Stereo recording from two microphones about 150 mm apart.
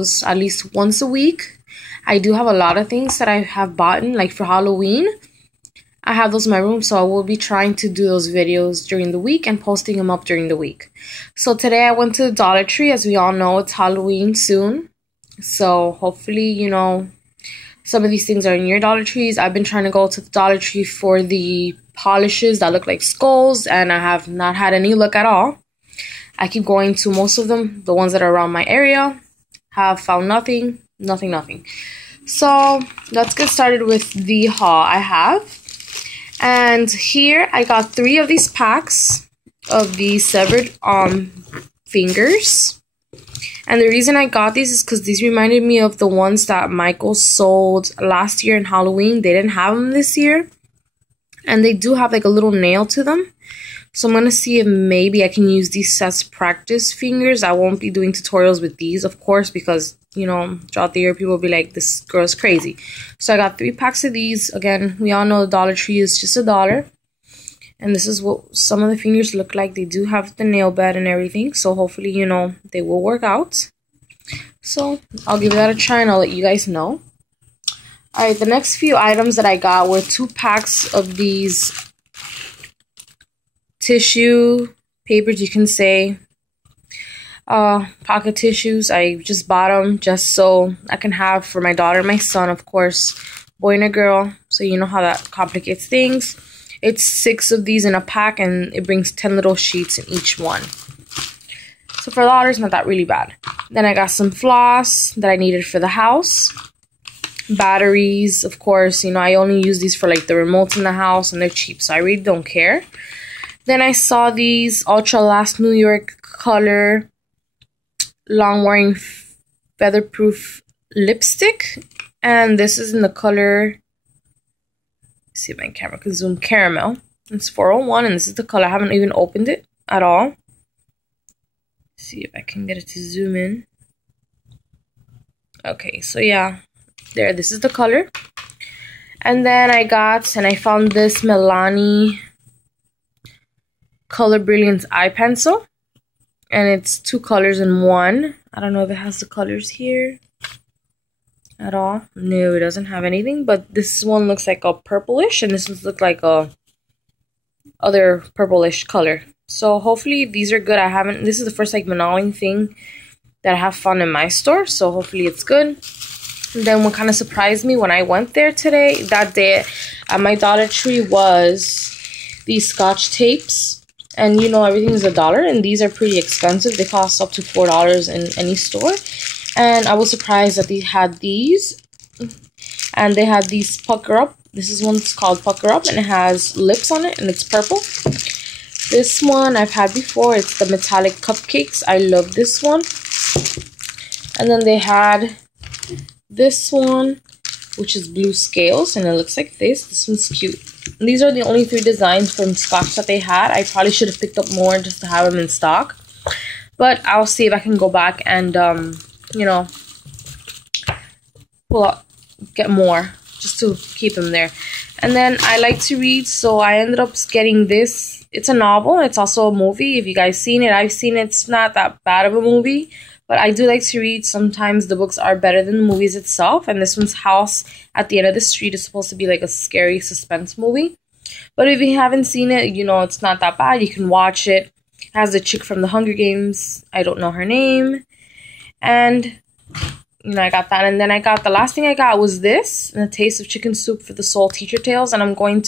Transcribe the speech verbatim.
at least once a week. I do have a lot of things that I have bought in, like for Halloween. I have those in my room, so I will be trying to do those videos during the week and posting them up during the week. So today I went to the Dollar Tree. As we all know, it's Halloween soon. So hopefully, you know, some of these things are in your Dollar Trees. I've been trying to go to the Dollar Tree for the polishes that look like skulls, and I have not had any luck at all. I keep going to most of them. The ones that are around my area have found nothing, nothing, nothing. So let's get started with the haul I have. And here I got three of these packs of the severed um fingers. And the reason I got these is because these reminded me of the ones that Michael sold last year in Halloween. They didn't have them this year. And they do have like a little nail to them. So I'm going to see if maybe I can use these as practice fingers. I won't be doing tutorials with these, of course, because, you know, throughout the year, people will be like, this girl's crazy. So I got three packs of these. Again, we all know the Dollar Tree is just a dollar. And this is what some of the fingers look like. They do have the nail bed and everything. So hopefully, you know, they will work out. So I'll give that a try and I'll let you guys know. Alright, the next few items that I got were two packs of these tissue papers, you can say. Uh, pocket tissues. I just bought them just so I can have for my daughter and my son, of course. Boy and a girl. So you know how that complicates things. It's six of these in a pack and it brings ten little sheets in each one. So for daughters, not that really bad. Then I got some floss that I needed for the house. Batteries, of course, you know, I only use these for like the remotes in the house and they're cheap, so I really don't care. Then I saw these Ultra Last New York color long wearing featherproof lipstick, and this is in the color, let's see if my camera can zoom, caramel. It's four oh one and this is the color. I haven't even opened it at all. Let's see if I can get it to zoom in. Okay, so yeah, there, this is the color. And then I got, and I found this Milani Color Brilliance eye pencil, and it's two colors in one. I don't know if it has the colors here at all. No, it doesn't have anything, but this one looks like a purplish and this one looks like a other purplish color. So hopefully these are good. I haven't, this is the first like Milani thing that I have found in my store, so hopefully it's good. And then what kind of surprised me when I went there today, that day at my Dollar Tree, was these Scotch tapes. And you know, everything is a dollar and these are pretty expensive. They cost up to four dollars in any store. And I was surprised that they had these. And they had these Pucker Up. This is one's called Pucker Up and it has lips on it and it's purple. This one I've had before. It's the metallic cupcakes. I love this one. And then they had this one, which is blue scales, and it looks like this. This one's cute. And these are the only three designs from Scotch that they had. I probably should have picked up more just to have them in stock. But I'll see if I can go back and, um, you know, pull out, get more just to keep them there. And then I like to read, so I ended up getting this. It's a novel. It's also a movie. If you guys seen it, I've seen it. It's not that bad of a movie. But I do like to read. Sometimes the books are better than the movies itself. And this one's House at the End of the Street is supposed to be like a scary suspense movie. But if you haven't seen it, you know, it's not that bad. You can watch it. It has the chick from the Hunger Games. I don't know her name. And, you know, I got that. And then I got, the last thing I got was this. And A Taste of Chicken Soup for the Soul Teacher Tales. And I'm going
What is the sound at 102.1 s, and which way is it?
Speech, 10° left (ahead or behind).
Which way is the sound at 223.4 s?
5° right (ahead or behind).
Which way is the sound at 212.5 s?
10° left (ahead or behind).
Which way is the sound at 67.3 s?
Centre (ahead or behind).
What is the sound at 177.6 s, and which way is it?
Speech, 5° right (ahead or behind).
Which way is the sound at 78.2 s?
15° left (ahead or behind).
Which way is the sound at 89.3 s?
Centre (ahead or behind).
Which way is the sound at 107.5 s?
Centre (ahead or behind).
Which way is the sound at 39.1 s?
5° left (ahead or behind).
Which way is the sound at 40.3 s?
5° left (ahead or behind).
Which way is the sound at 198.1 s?
Centre (ahead or behind).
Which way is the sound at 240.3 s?
10° left (ahead or behind).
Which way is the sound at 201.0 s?
Centre (ahead or behind).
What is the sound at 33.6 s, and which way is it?
Speech, 5° left (ahead or behind).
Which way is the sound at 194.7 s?
Centre (ahead or behind).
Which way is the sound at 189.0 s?
5° right (ahead or behind).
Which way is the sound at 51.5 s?
Centre (ahead or behind).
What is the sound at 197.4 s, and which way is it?
Typing, 35° right (ahead or behind).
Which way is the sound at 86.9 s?
15° left (ahead or behind).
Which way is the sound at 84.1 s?
Centre (ahead or behind).